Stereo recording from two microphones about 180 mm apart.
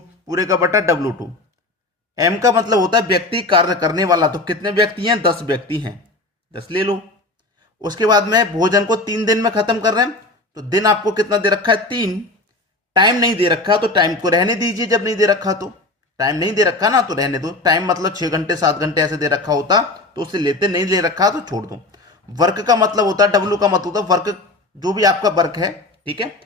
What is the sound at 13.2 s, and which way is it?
Speech, 25° right (ahead or behind).